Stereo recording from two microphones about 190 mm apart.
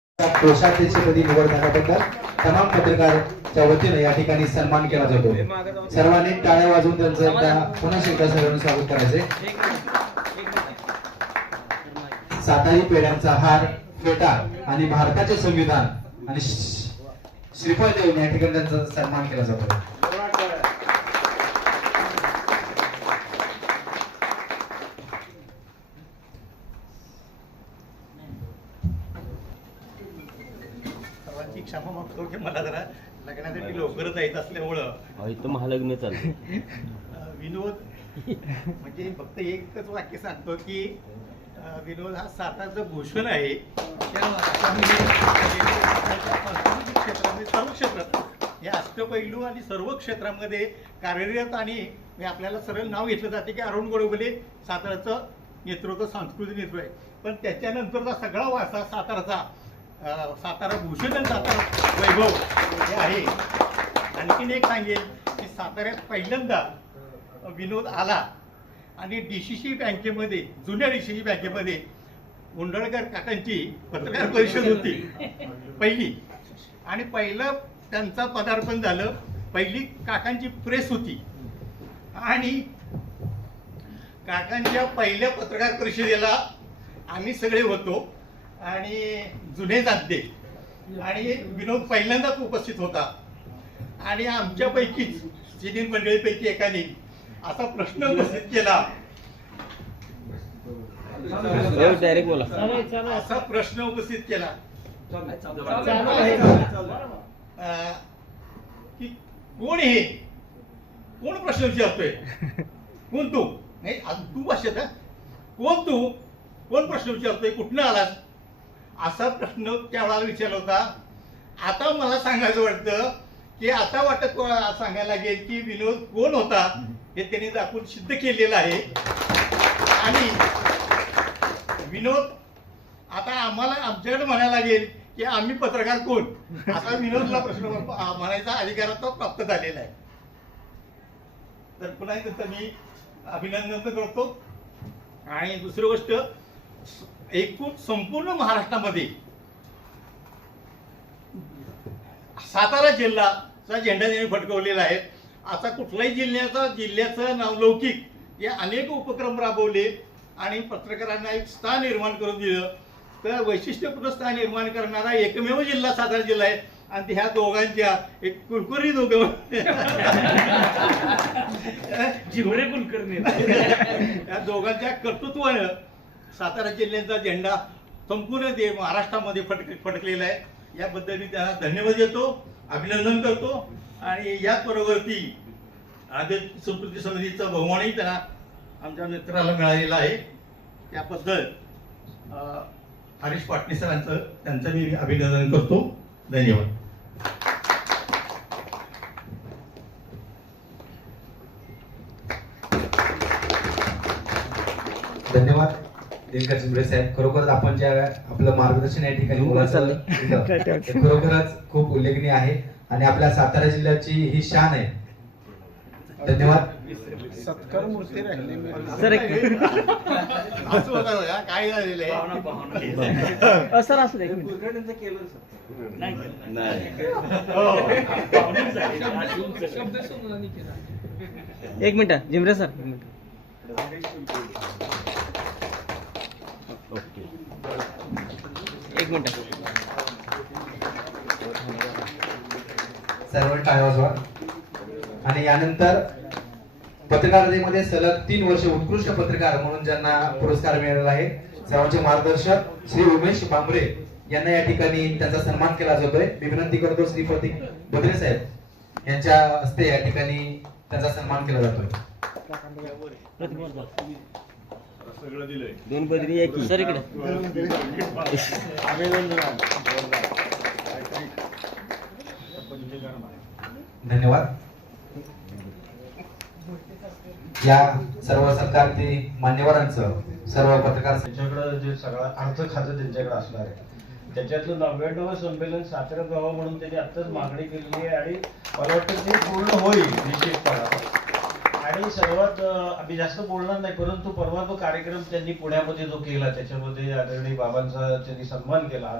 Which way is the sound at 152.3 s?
Centre (ahead or behind).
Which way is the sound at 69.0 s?
5° left (ahead or behind).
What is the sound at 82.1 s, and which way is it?
A woman's voice, centre (ahead or behind).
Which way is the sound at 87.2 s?
Centre (ahead or behind).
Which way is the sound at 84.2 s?
Centre (ahead or behind).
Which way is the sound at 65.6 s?
5° left (ahead or behind).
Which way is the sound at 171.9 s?
5° right (ahead or behind).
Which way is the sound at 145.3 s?
Centre (ahead or behind).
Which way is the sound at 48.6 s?
Centre (ahead or behind).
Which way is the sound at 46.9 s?
40° left (ahead or behind).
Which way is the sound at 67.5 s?
5° left (ahead or behind).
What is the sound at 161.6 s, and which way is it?
A man's voice, centre (ahead or behind).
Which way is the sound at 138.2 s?
Centre (ahead or behind).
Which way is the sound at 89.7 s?
Centre (ahead or behind).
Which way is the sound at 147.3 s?
Centre (ahead or behind).